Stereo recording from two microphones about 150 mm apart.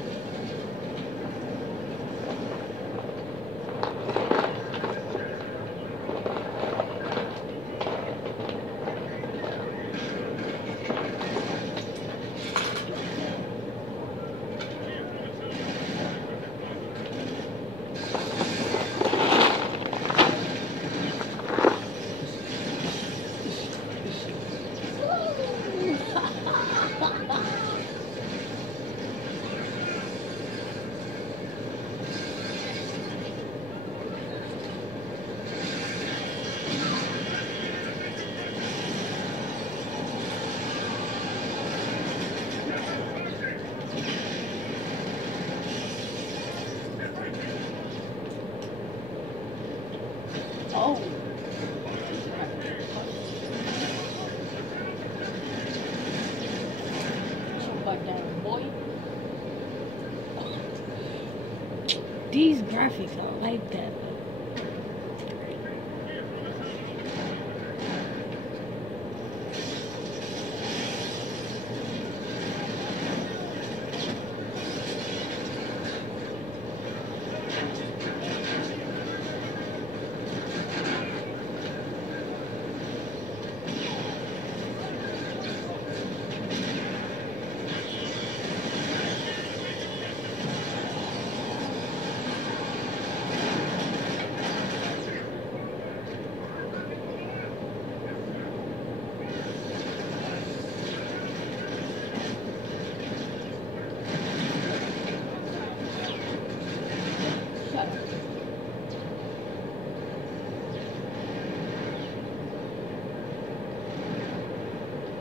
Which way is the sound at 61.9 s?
55° right (ahead or behind).